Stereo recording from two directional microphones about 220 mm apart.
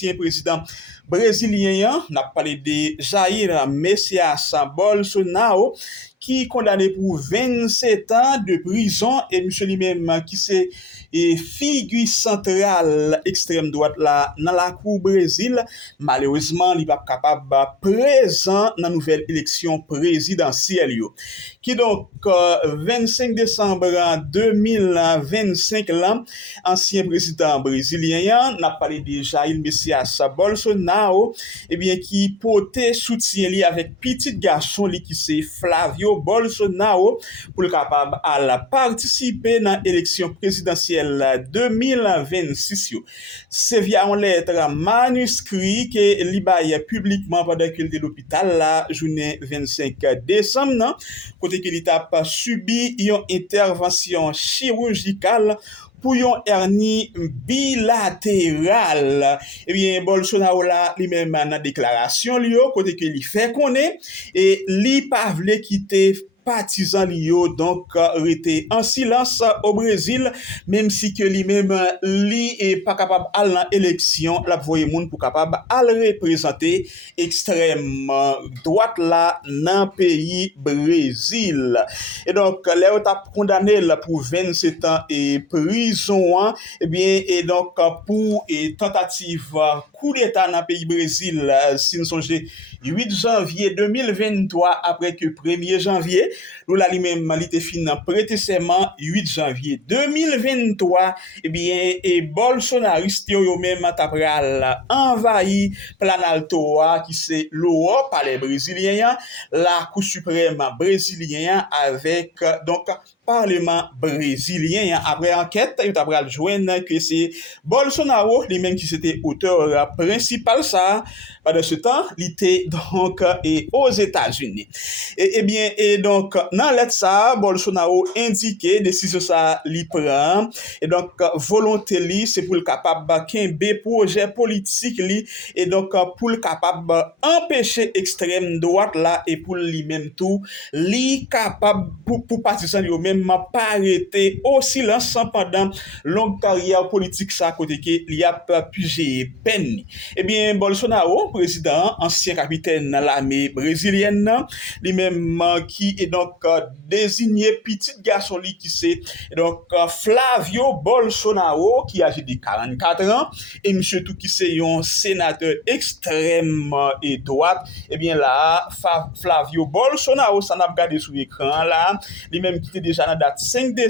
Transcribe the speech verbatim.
ancien président brésilien, n'a parlé de Jair Messias Bolsonaro, qui est condamné pour vingt-sept ans de prison, et monsieur lui-même qui c'est figure centrale extrême droite là dans la cour Brésil, malheureusement il n'est pas capable présent dans la nouvelle élection présidentielle. Qui donc vingt-cinq décembre deux mille vingt-cinq là, ancien président brésilien n'a parlé de Jair Messias Bolsonaro, et bien qui portait soutien li avec petit garçon li qui c'est Flavio Bolsonaro pour le capable à participer dans l'élection présidentielle deux mille vingt-six. C'est via une lettre manuscrit que li baye publiquement pendant qu'il était à l'hôpital la journée vingt-cinq décembre nan, côté qu'il a subi une intervention chirurgicale pour une hernie bilatérale. Eh bien, Bolsonaro là, lui-même dans la déclaration, lui, côté que lui fait connaître, et lui pas voulait quitter partisan lio donc resté en silence au Brésil, même si que lui-même lui est pas capable aller dans élection, la voyer monde pour capable aller représenter extrême droite là dans pays Brésil. Et donc là on t'a condamné pour vingt-sept ans et prison, hein, et bien et donc pour et tentative coup d'état dans pays Brésil, si nous songez huit janvier deux mille vingt-trois, après que premier janvier nous la lui-même li te fin prêter serment huit janvier deux mille vingt-trois, et bien et bolsonariste yo même tapral envahi Planalto qui c'est l'Europe par les brésiliens, la Cour suprême brésilien avec donc Parlement brésilien. Après enquête, il a pral joindre que c'est Bolsonaro lui-même qui c'était auteur principal ça. Pendant ce temps, il était donc et aux États-Unis. Et, et bien et donc dans lettre ça, Bolsonaro indiqué décision ça li prend, et donc volonté li c'est pour le capable kembe projet politique li, et donc pour le capable empêcher extrême droite là, et pour lui-même tout li capable pour pour partisan yo même m'a pas arrêté au silence pendant longue carrière politique ça côté que il a pugé peine. Eh bien Bolsonaro, président ancien capitaine dans l'armée brésilienne, lui-même qui est donc désigné petit garçon li qui c'est donc Flavio Bolsonaro qui a de quarante-quatre ans, et monsieur tout qui c'est un sénateur extrême et droite. Eh bien là Flavio Bolsonaro ça n'a pas regardé sur l'écran là, lui-même qui était déjà dans date cinq décembre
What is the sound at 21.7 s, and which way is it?
Speech, 25° left (ahead or behind).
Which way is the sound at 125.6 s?
25° left (ahead or behind).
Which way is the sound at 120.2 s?
50° left (ahead or behind).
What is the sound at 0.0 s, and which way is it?
Speech, 25° left (ahead or behind).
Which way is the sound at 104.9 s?
25° left (ahead or behind).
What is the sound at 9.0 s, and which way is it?
Speech, 25° left (ahead or behind).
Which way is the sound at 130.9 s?
25° left (ahead or behind).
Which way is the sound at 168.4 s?
25° left (ahead or behind).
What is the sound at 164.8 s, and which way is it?
Speech, 45° left (ahead or behind).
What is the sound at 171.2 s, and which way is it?
Speech, 25° left (ahead or behind).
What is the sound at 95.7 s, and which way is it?
A man's voice, 30° left (ahead or behind).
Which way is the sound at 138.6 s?
25° left (ahead or behind).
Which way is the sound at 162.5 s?
20° left (ahead or behind).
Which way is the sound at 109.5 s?
35° left (ahead or behind).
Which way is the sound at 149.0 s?
35° left (ahead or behind).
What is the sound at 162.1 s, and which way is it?
Speech, 5° right (ahead or behind).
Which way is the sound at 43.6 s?
25° left (ahead or behind).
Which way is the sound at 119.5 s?
20° left (ahead or behind).